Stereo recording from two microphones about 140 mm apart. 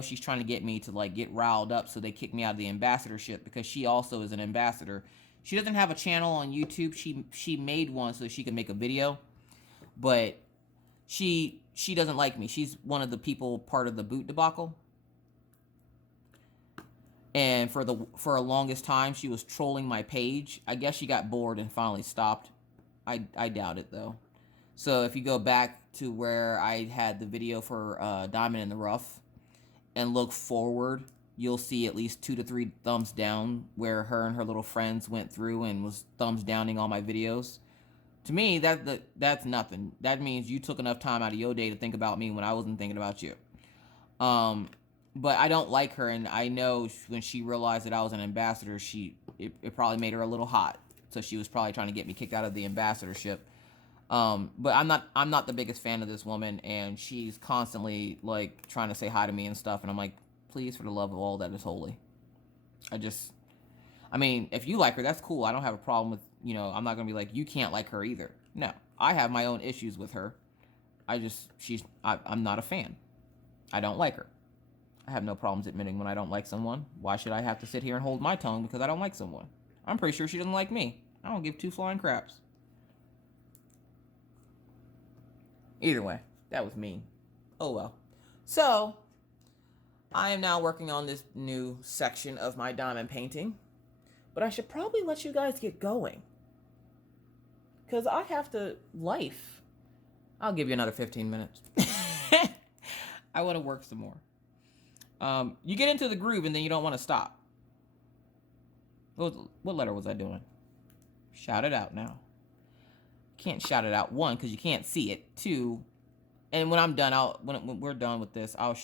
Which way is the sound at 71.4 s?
40° left (ahead or behind).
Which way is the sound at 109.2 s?
45° left (ahead or behind).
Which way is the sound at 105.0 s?
45° left (ahead or behind).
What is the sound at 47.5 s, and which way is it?
Speech, 45° left (ahead or behind).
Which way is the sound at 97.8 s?
Centre (ahead or behind).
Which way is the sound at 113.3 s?
35° left (ahead or behind).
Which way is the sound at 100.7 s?
20° left (ahead or behind).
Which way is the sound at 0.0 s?
50° left (ahead or behind).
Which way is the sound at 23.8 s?
40° left (ahead or behind).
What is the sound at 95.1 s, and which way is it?
Speech, centre (ahead or behind).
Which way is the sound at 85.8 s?
20° left (ahead or behind).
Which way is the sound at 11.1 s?
50° left (ahead or behind).